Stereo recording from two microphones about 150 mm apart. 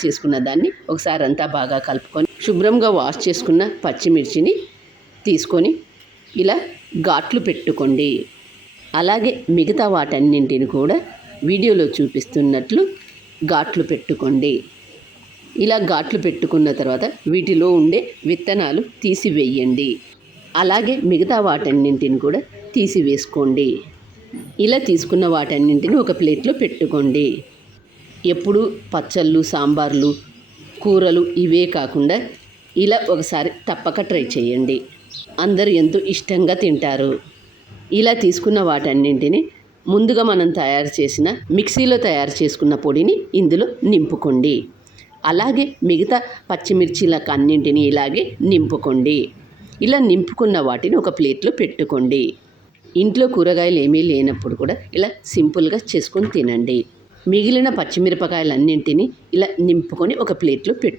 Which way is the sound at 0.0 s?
30° right (ahead or behind).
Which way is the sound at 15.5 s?
25° right (ahead or behind).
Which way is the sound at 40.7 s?
30° right (ahead or behind).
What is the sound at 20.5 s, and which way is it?
A woman's voice, 30° right (ahead or behind).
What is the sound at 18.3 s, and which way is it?
Speech, 35° right (ahead or behind).